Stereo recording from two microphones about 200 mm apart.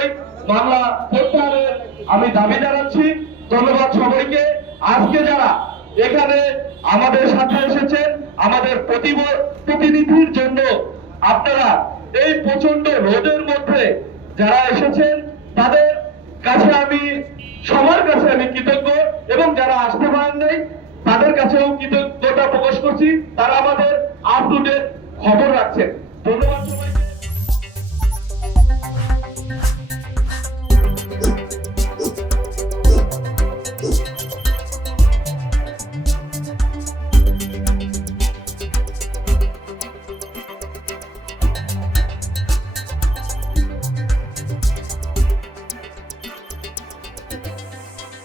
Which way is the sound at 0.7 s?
45° right (ahead or behind).